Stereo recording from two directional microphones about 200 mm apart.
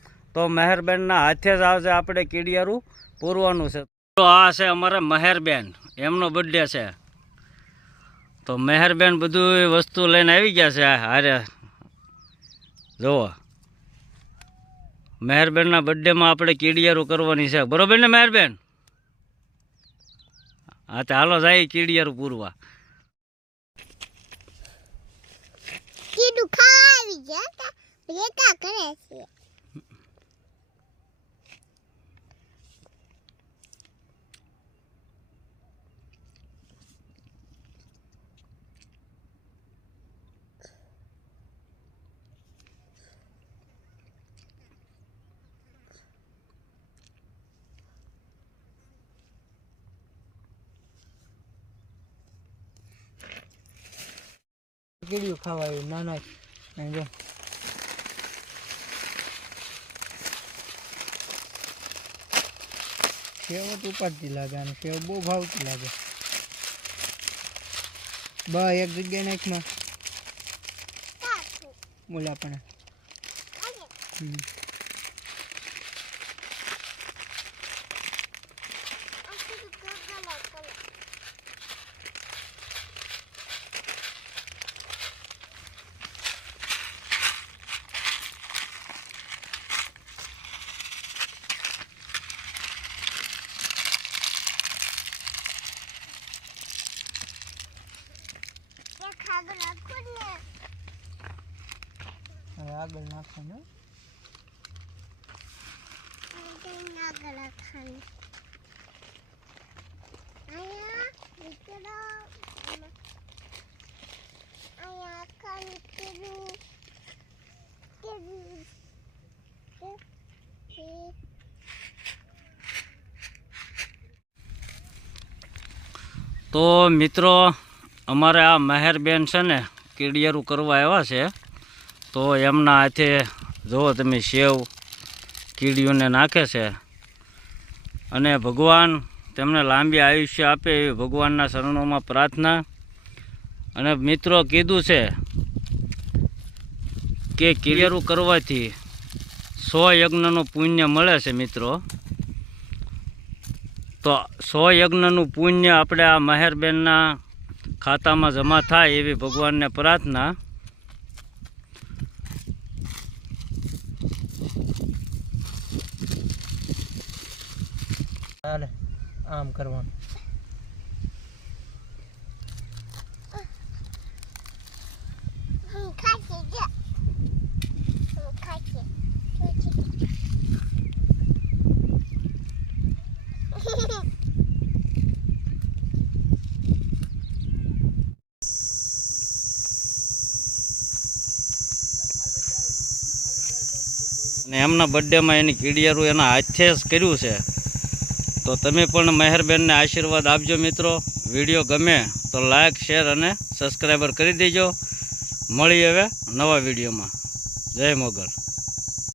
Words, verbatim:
તો મહેરબેનના હાથે જ આજે આપણે કીડિયારું પૂરવાનું છે. તો આ છે અમારે મહેરબેન, એમનો બર્થડે છે. તો મહેરબેન બધું વસ્તુ લઈને આવી ગયા છે. હારે જુઓ, મહેરબેનના બર્થડેમાં આપણે કીડિયારું કરવાની છે, બરોબર ને મહેરબેન? હા તો હાલો જાય કીડિયારું પૂરવા. કીડું ખાવા આવી ગયા બેટા કરે છે. કીડિયું ખાવા આવ્યું નાના જો. સેવ તો ઉપાડતી લાગે, અને સેવ બહુ ભાવતી લાગે. બા એક જગ્યાએ નાખમાં બોલા પણ આગળ નાખવાનું. આગળ નાખવાનું આયા નીકળો આયા આખા નીકળો તો મિત્રો અમારે આ મહેરબેન છે ને કીડિયારું કરવા આવ્યા છે. તો એમના હાથે જો તમે સેવ કીડીઓને નાખે છે. અને ભગવાન તેમને લાંબી આયુષ્ય આપે એવી ભગવાનના શરણોમાં પ્રાર્થના. અને મિત્રો કીધું છે કે કીડિયારું કરવાથી સો યજ્ઞનું પુણ્ય મળે છે મિત્રો. તો સો યજ્ઞનું પુણ્ય આપણે આ મહેરબેનના ખાતામાં જમા થાય એવી ભગવાનને પ્રાર્થના. આમ કરવાનું. અને એમના બર્થડેમાં એની કીડિયારું એના હાથે જ કર્યું છે. તો તમે પણ મહેરબેનને આશીર્વાદ આપજો મિત્રો. વિડીયો ગમે તો લાઈક, શેર અને સબસ્ક્રાઈબર કરી દેજો. મળી હવે નવા વિડીયોમાં. જય મોગલ.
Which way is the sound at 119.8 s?
5° left (ahead or behind).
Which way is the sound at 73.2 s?
50° right (ahead or behind).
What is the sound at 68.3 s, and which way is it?
Speech, 45° right (ahead or behind).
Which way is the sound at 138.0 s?
10° left (ahead or behind).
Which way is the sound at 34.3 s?
Centre (ahead or behind).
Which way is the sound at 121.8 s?
20° left (ahead or behind).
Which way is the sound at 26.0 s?
30° right (ahead or behind).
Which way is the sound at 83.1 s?
5° left (ahead or behind).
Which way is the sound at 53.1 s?
45° right (ahead or behind).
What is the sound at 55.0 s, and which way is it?
Speech, 30° right (ahead or behind).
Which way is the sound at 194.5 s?
Centre (ahead or behind).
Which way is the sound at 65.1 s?
45° right (ahead or behind).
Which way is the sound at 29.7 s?
Centre (ahead or behind).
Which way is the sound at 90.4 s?
30° left (ahead or behind).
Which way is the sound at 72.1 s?
40° right (ahead or behind).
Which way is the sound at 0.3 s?
10° left (ahead or behind).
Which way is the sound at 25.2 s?
45° right (ahead or behind).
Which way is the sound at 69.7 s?
45° right (ahead or behind).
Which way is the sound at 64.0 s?
45° right (ahead or behind).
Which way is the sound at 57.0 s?
45° right (ahead or behind).